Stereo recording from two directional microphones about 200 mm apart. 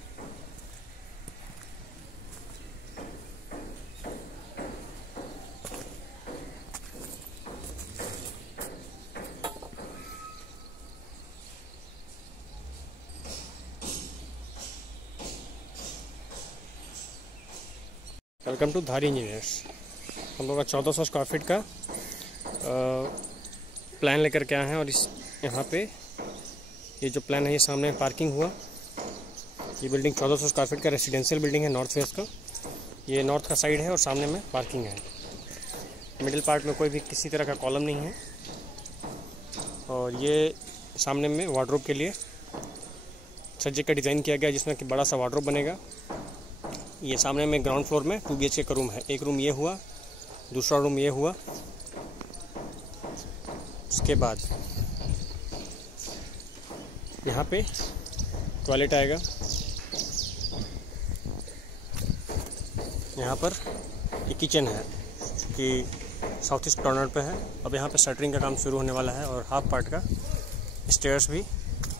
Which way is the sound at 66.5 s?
5° left (ahead or behind).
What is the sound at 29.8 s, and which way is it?
Speech, 10° left (ahead or behind).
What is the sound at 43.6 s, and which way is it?
Speech, 5° left (ahead or behind).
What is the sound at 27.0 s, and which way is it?
Speech, 10° left (ahead or behind).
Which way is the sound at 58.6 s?
25° left (ahead or behind).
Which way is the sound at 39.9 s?
Centre (ahead or behind).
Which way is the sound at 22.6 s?
Centre (ahead or behind).